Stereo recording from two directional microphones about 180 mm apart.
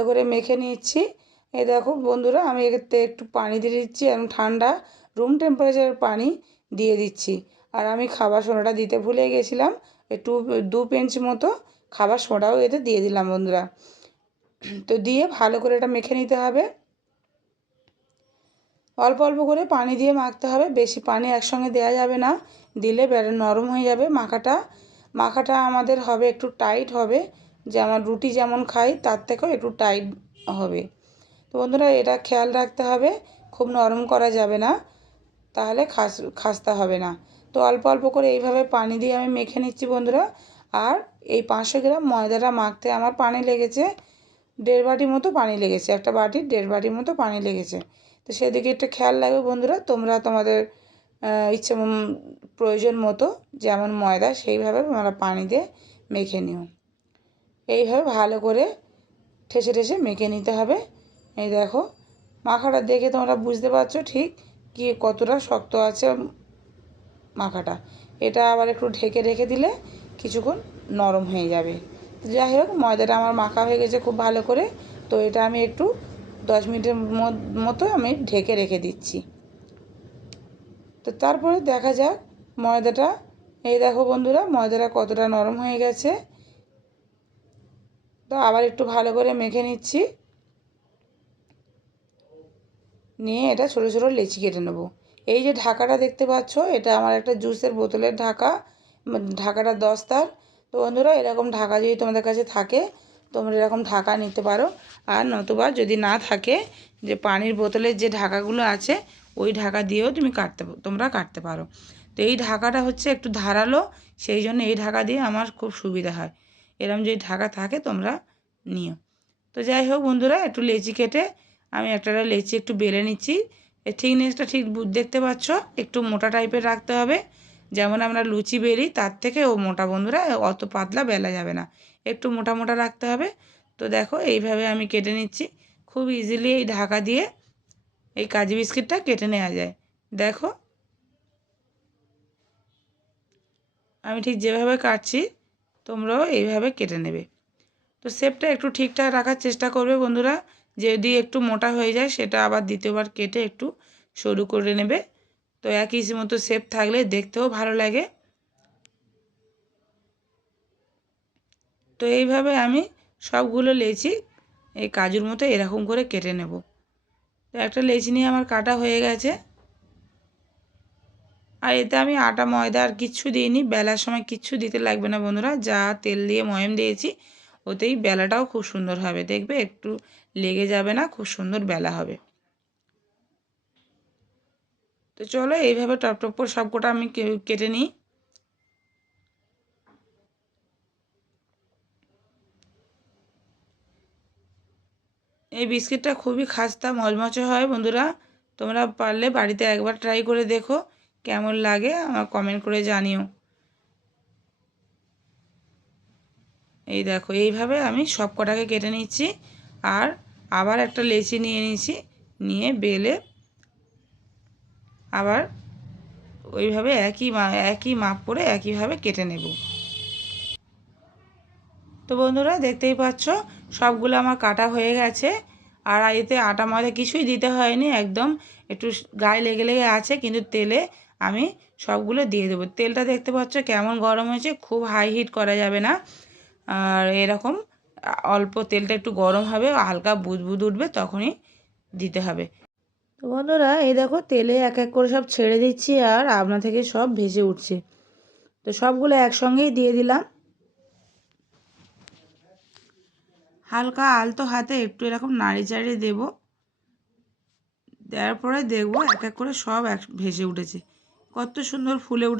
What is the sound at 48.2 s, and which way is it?
A woman's voice, 20° right (ahead or behind).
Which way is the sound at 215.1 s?
10° right (ahead or behind).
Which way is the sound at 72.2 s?
25° right (ahead or behind).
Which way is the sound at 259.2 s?
10° right (ahead or behind).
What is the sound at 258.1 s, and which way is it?
A woman's voice, 10° right (ahead or behind).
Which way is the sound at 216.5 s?
10° right (ahead or behind).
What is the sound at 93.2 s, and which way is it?
A woman's voice, 25° right (ahead or behind).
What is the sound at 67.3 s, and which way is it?
A woman's voice, 25° right (ahead or behind).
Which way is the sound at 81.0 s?
25° right (ahead or behind).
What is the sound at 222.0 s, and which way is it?
A woman's voice, 10° right (ahead or behind).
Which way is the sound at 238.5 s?
10° right (ahead or behind).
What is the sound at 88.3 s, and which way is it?
A woman's voice, 25° right (ahead or behind).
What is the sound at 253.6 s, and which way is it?
A woman's voice, 10° right (ahead or behind).